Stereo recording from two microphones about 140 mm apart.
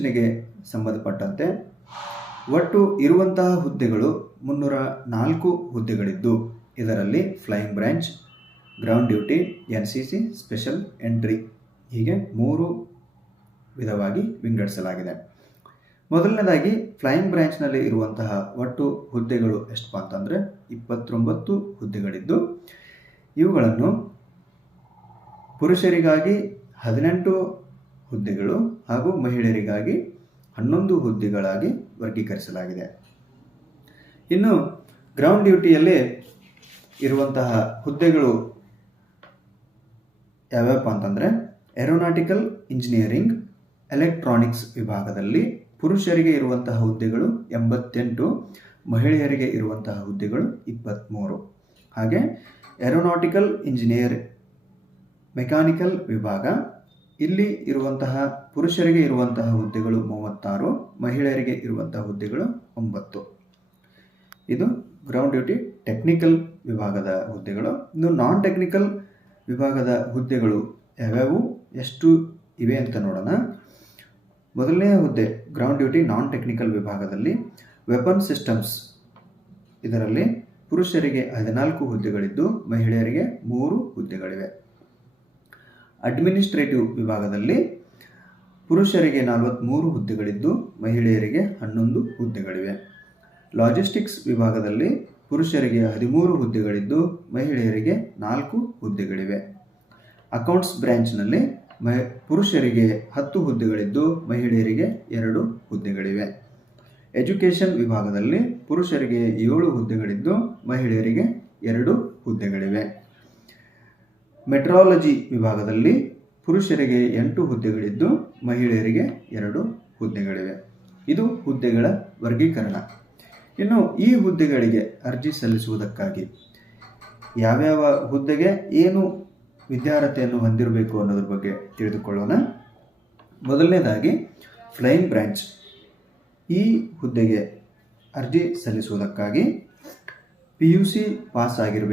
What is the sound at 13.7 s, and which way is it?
Speech, 20° left (ahead or behind).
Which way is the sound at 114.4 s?
20° left (ahead or behind).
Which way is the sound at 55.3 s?
20° left (ahead or behind).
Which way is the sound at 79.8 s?
20° left (ahead or behind).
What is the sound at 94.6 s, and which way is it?
Speech, 15° left (ahead or behind).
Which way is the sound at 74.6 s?
15° left (ahead or behind).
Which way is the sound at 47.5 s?
20° left (ahead or behind).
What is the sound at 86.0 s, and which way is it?
Speech, 20° left (ahead or behind).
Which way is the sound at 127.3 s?
15° left (ahead or behind).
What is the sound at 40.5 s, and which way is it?
Speech, 20° left (ahead or behind).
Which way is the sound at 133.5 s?
15° left (ahead or behind).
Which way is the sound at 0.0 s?
20° left (ahead or behind).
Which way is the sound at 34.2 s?
20° left (ahead or behind).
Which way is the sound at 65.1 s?
15° left (ahead or behind).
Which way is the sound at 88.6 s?
20° left (ahead or behind).